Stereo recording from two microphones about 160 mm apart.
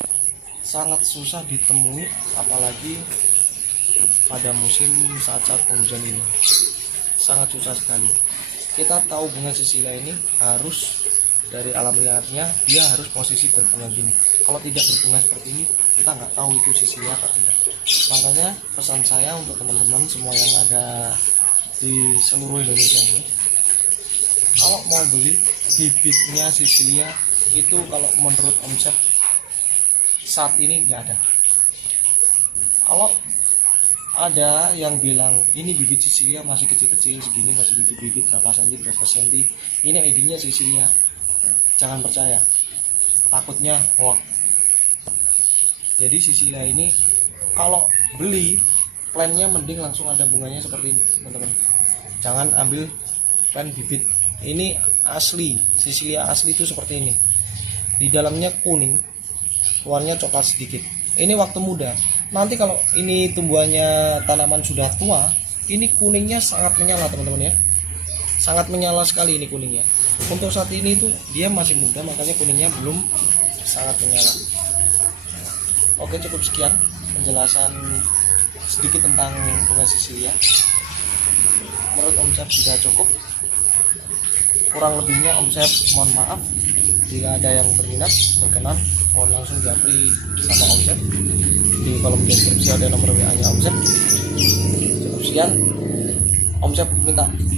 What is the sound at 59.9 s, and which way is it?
Speech, 50° right (ahead or behind).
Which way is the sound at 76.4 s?
30° right (ahead or behind).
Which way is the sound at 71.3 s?
55° right (ahead or behind).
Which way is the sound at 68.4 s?
40° right (ahead or behind).